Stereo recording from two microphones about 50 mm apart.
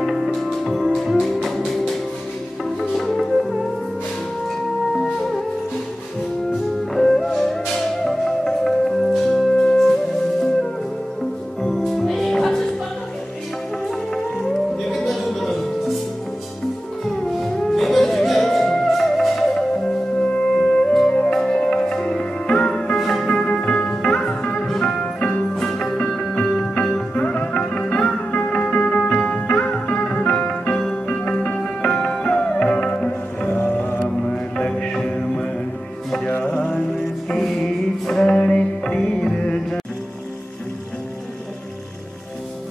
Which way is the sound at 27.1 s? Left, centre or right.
Left.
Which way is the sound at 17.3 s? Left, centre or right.
Centre.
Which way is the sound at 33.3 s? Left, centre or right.
Left.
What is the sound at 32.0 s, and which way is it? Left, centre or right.
Music, centre.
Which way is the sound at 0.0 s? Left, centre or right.
Centre.